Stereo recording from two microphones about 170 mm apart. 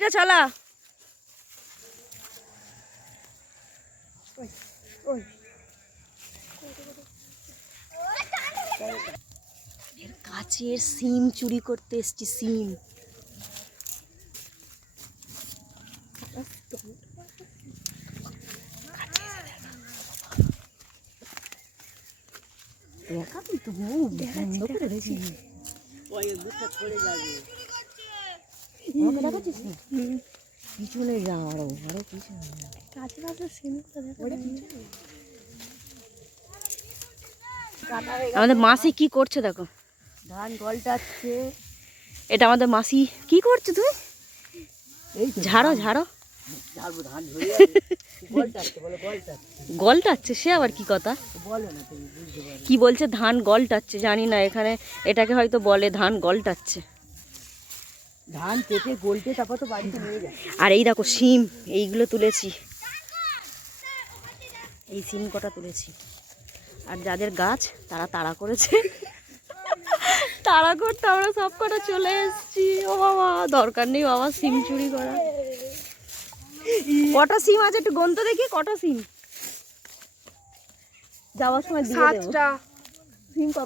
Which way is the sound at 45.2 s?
Centre (ahead or behind).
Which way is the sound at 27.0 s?
50° right (ahead or behind).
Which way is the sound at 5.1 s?
40° left (ahead or behind).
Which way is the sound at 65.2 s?
15° left (ahead or behind).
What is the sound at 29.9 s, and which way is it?
Speech, 10° right (ahead or behind).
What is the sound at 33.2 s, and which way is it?
Speech, centre (ahead or behind).